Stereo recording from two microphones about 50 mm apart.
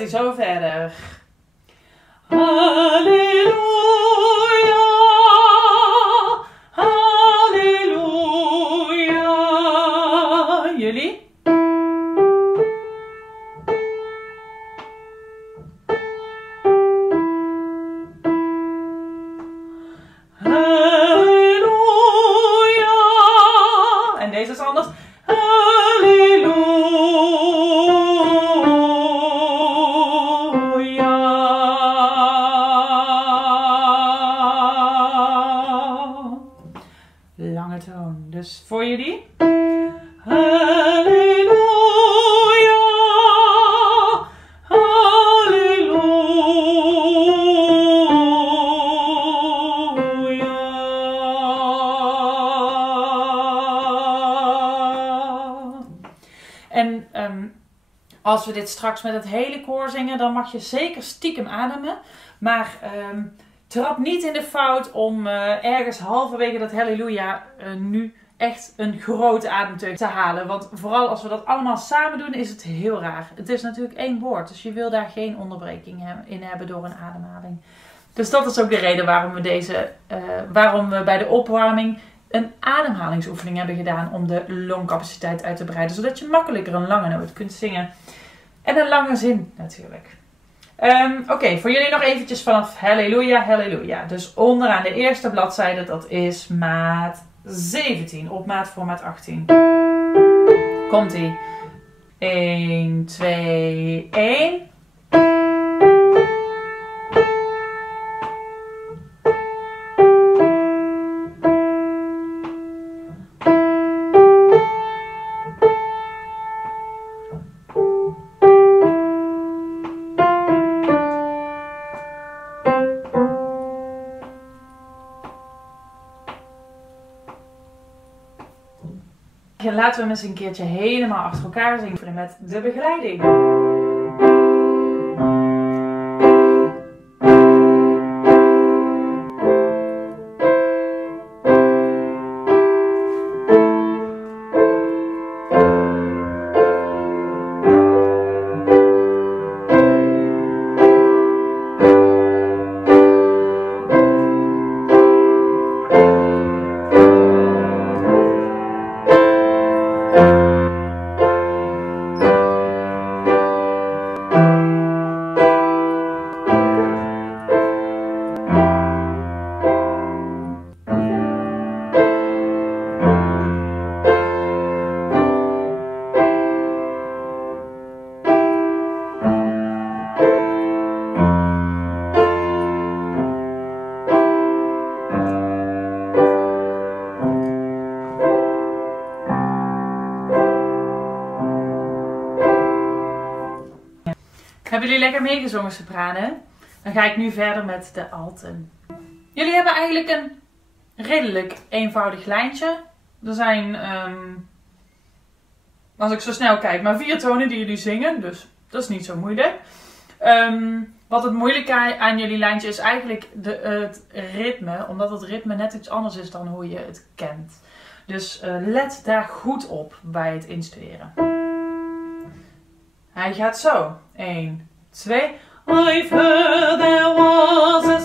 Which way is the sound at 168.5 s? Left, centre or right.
Centre.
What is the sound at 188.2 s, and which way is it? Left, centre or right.
Music, centre.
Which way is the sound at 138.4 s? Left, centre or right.
Centre.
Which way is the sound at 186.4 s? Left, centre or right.
Centre.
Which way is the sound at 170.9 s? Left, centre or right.
Centre.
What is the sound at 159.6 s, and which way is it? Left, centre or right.
Music, centre.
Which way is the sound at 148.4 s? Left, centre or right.
Centre.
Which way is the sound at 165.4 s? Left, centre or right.
Centre.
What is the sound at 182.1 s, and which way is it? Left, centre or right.
Music, centre.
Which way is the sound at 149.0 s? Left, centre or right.
Centre.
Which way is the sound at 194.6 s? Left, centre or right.
Centre.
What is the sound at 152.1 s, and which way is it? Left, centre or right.
Music, right.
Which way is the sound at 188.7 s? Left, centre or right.
Centre.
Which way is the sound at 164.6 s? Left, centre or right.
Centre.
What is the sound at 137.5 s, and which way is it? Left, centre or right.
Music, centre.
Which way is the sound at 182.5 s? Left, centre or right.
Centre.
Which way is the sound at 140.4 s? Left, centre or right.
Centre.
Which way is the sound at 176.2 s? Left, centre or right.
Centre.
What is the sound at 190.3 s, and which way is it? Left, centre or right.
Music, centre.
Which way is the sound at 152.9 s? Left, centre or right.
Centre.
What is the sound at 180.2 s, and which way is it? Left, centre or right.
Keyboard, centre.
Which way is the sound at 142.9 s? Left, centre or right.
Centre.